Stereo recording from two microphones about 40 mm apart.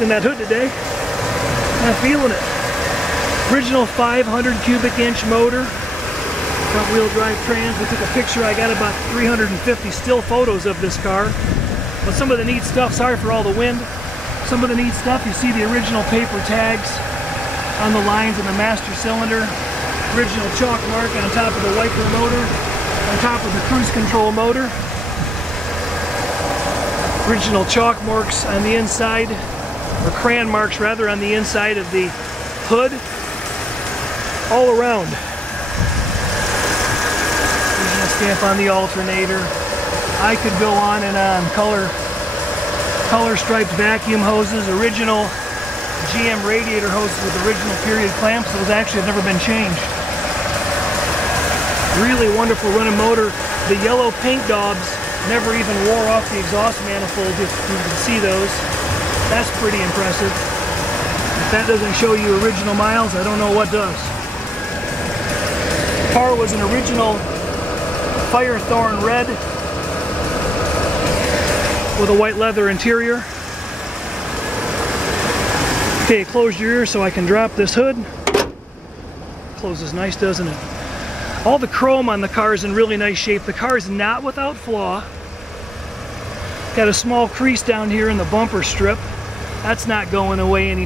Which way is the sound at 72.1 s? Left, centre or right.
Centre.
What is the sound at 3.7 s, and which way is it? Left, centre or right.
Speech, centre.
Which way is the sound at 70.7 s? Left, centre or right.
Left.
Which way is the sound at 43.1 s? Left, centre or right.
Centre.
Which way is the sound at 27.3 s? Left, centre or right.
Centre.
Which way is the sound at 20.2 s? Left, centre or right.
Centre.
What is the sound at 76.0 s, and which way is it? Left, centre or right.
Speech, right.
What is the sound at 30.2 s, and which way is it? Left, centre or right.
Speech, centre.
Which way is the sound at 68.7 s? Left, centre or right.
Left.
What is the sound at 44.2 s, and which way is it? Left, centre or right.
Speech, centre.